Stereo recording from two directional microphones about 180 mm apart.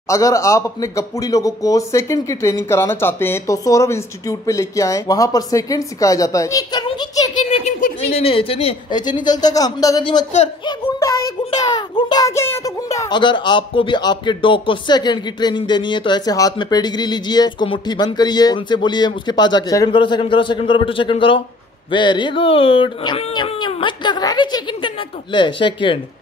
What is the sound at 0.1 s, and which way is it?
A child's voice, 15° left (ahead or behind).